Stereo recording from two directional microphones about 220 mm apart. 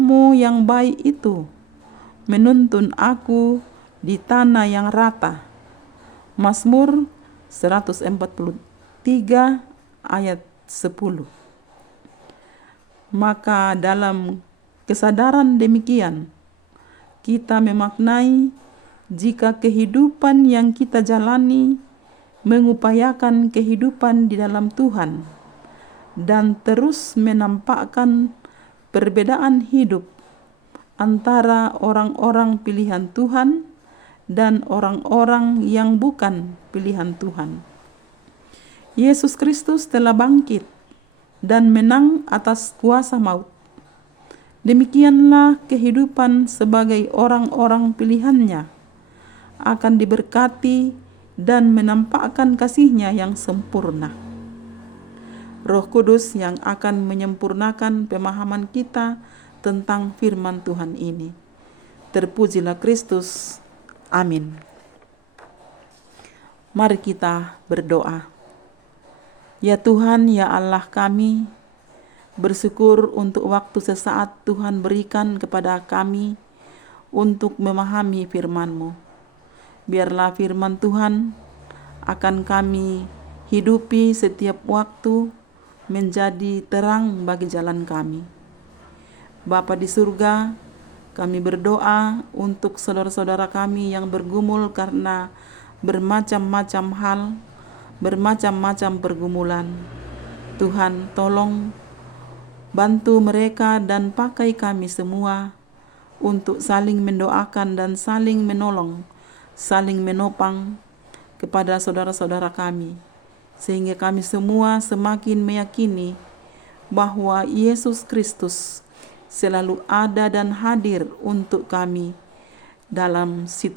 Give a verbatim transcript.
Kamu yang baik itu menuntun aku di tanah yang rata. Mazmur seratus empat puluh tiga ayat sepuluh. Maka dalam kesadaran demikian, kita memaknai jika kehidupan yang kita jalani mengupayakan kehidupan di dalam Tuhan dan terus menampakkan perbedaan hidup antara orang-orang pilihan Tuhan dan orang-orang yang bukan pilihan Tuhan. Yesus Kristus telah bangkit dan menang atas kuasa maut. Demikianlah kehidupan sebagai orang-orang pilihannya akan diberkati dan menampakkan kasih-Nya yang sempurna. Roh Kudus yang akan menyempurnakan pemahaman kita tentang firman Tuhan ini. Terpujilah Kristus. Amin. Mari kita berdoa. Ya Tuhan, ya Allah kami, bersyukur untuk waktu sesaat Tuhan berikan kepada kami untuk memahami firman-Mu. Biarlah firman Tuhan akan kami hidupi setiap waktu menjadi terang bagi jalan kami. Bapa di surga, kami berdoa untuk saudara-saudara kami yang bergumul karena bermacam-macam hal, bermacam-macam pergumulan. Tuhan, tolong bantu mereka dan pakai kami semua untuk saling mendoakan dan saling menolong, saling menopang kepada saudara-saudara kami, sehingga kami semua semakin meyakini bahwa Yesus Kristus selalu ada dan hadir untuk kami dalam situasi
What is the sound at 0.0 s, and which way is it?
A woman's voice, 45° right (ahead or behind).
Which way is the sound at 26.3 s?
50° right (ahead or behind).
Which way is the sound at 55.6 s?
50° right (ahead or behind).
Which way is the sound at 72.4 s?
50° right (ahead or behind).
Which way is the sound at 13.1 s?
55° right (ahead or behind).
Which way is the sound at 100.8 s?
50° right (ahead or behind).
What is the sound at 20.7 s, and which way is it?
Speech, 55° right (ahead or behind).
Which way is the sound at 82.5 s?
55° right (ahead or behind).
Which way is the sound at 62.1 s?
50° right (ahead or behind).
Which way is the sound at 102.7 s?
50° right (ahead or behind).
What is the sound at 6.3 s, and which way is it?
A woman's voice, 50° right (ahead or behind).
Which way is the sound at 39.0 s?
55° right (ahead or behind).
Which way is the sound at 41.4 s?
50° right (ahead or behind).